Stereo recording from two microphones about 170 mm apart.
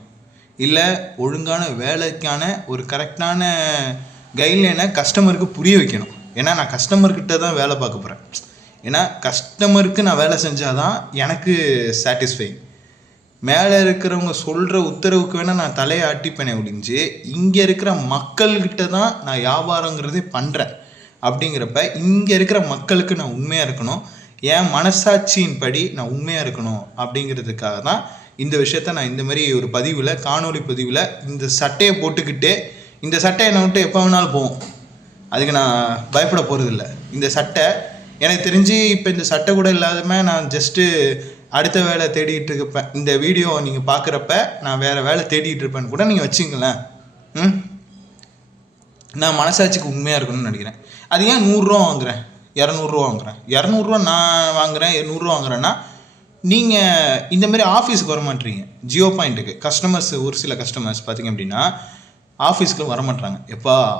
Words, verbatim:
இல்லை ஒழுங்கான வேலைக்கான ஒரு கரெக்டான கைட்லைனை கஸ்டமருக்கு புரிய வைக்கணும். ஏன்னா நான் கஸ்டமர்கிட்ட தான் வேலை பார்க்க போகிறேன். ஏன்னா கஸ்டமருக்கு நான் வேலை செஞ்சால் தான் எனக்கு சாட்டிஸ்ஃபை. மேலே இருக்கிறவங்க சொல்கிற உத்தரவுக்கு வேணால் நான் தலையை ஆட்டிப்பேனே ஒழிஞ்சு இங்கே இருக்கிற மக்கள்கிட்ட தான் நான் வியாபாரங்கிறதே பண்ணுறேன். அப்படிங்கிறப்ப இங்கே இருக்கிற மக்களுக்கு நான் உண்மையாக இருக்கணும், என் மனசாட்சியின் படி நான் உண்மையாக இருக்கணும். அப்படிங்கிறதுக்காக தான் இந்த விஷயத்த நான் இந்த மாதிரி ஒரு பதிவில், காணொலி பதிவில் இந்த சட்டையை போட்டுக்கிட்டு, இந்த சட்டை என்னை விட்டு எப்போ வேணாலும் போகும், அதுக்கு நான் பயப்பட போகிறதில்ல. இந்த சட்டை எனக்கு தெரிஞ்சு இப்போ இந்த சட்டை கூட இல்லாதமே நான் ஜஸ்ட்டு அடுத்த வேலை தேடிகிட்டு இருப்பேன். இந்த வீடியோ நீங்கள் பார்க்குறப்ப நான் வேறு வேலை தேடிகிட்டு இருப்பேன்னு கூட நீங்கள் வச்சுங்களேன். ம் நான் மனசாட்சிக்கு உண்மையாக இருக்கணும்னு நினைக்கிறேன். அது ஏன் நூறுரூவா வாங்குகிறேன், இரநூறுவா வாங்குகிறேன், இரநூறுவா நான் வாங்குகிறேன், நூறுரூவா வாங்குறேன்னா நீங்கள் இந்த மாதிரி ஆஃபீஸுக்கு வர மாட்டீங்க. ஜியோ பாயிண்ட்டுக்கு கஸ்டமர்ஸ், ஒரு சில கஸ்டமர்ஸ் பார்த்திங்க அப்படின்னா ஆஃபீஸ்க்கு வர மாட்டாங்க. எப்பா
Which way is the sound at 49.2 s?
15° left (ahead or behind).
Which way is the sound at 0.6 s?
15° left (ahead or behind).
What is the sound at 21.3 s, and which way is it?
A man's voice, 15° left (ahead or behind).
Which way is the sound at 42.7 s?
15° left (ahead or behind).